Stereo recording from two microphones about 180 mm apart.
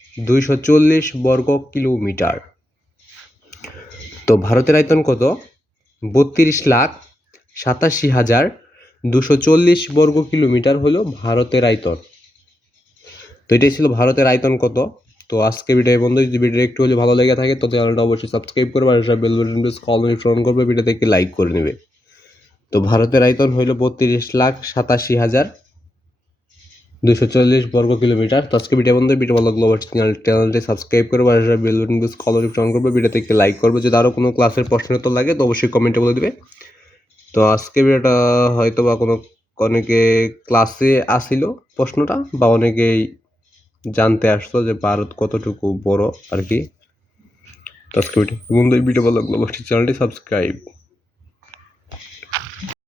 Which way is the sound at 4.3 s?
15° left (ahead or behind).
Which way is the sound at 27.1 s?
20° left (ahead or behind).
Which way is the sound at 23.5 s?
25° left (ahead or behind).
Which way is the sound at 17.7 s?
25° left (ahead or behind).